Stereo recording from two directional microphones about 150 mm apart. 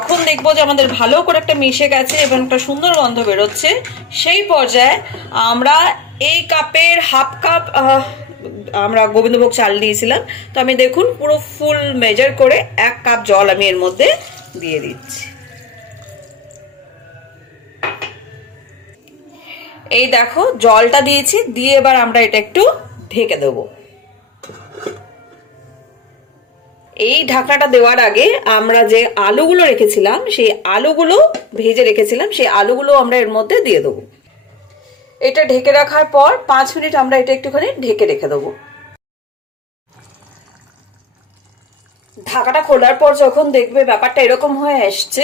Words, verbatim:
এখন দেখবো যে আমাদের ভালো করে একটা মিশে গেছে এবং একটা সুন্দর গন্ধ বেরোচ্ছে, সেই পর্যায়ে আমরা এই কাপের হাফ কাপ আমরা গোবিন্দভোগ চাল নিয়েছিলাম, তো আমি দেখুন পুরো ফুল মেজার করে এক কাপ জল আমি এর মধ্যে দিয়ে দিচ্ছি। এই দেখো জলটা দিয়েছি, দিয়ে এবার আমরা এটা একটু ঢেকে দেবো। এই ঢাকনাটা দেওয়ার আগে আমরা যে আলুগুলো রেখেছিলাম, সেই আলুগুলো ভেজে রেখেছিলাম, সেই আলুগুলো আমরা এর মধ্যে দিয়ে দেবো। এটা ঢেকে রাখার পর পাঁচ মিনিট আমরা এটা একটুখানি ঢেকে রেখে দেবো। ঢাকাটা খোলার পর যখন দেখবে ব্যাপারটা এরকম হয়ে আসছে,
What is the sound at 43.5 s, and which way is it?
A woman's voice, 45° left (ahead or behind).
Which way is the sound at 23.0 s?
45° left (ahead or behind).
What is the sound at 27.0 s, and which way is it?
Speech, 35° left (ahead or behind).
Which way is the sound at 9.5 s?
45° left (ahead or behind).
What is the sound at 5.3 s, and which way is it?
A woman's voice, 35° left (ahead or behind).